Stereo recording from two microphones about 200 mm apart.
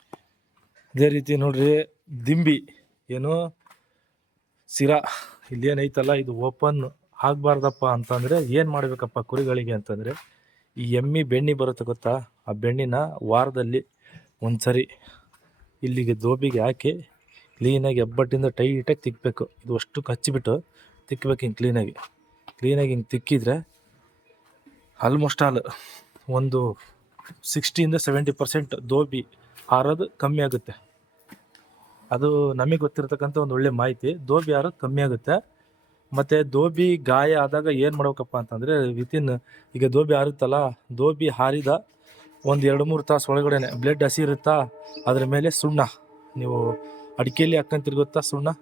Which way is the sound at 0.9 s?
15° left (ahead or behind).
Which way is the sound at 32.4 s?
40° right (ahead or behind).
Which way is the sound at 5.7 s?
40° right (ahead or behind).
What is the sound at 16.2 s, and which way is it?
Speech, 5° left (ahead or behind).